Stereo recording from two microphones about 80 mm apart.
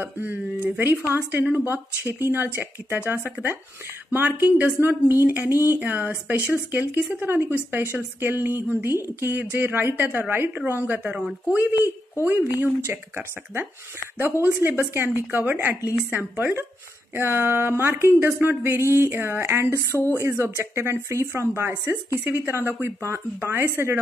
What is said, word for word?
Very fast इन्हों बहुत छेती नाल चैक किया जा सकता है। Marking does not mean any special skill, किसी तरह की कोई स्पेशल स्किल नहीं होंदी कि जे राइट है तो राइट, रॉन्ग है तो रॉन्ग, कोई भी कोई भी उन्हें चैक कर सकता है। The whole syllabus can be covered at least sampled. Marking does not very and so is objective and free from biases, किसी भी तरह का कोई बायस है जो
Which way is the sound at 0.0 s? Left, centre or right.
Right.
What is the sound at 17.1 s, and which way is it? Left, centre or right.
Speech, right.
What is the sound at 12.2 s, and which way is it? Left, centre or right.
Speech, right.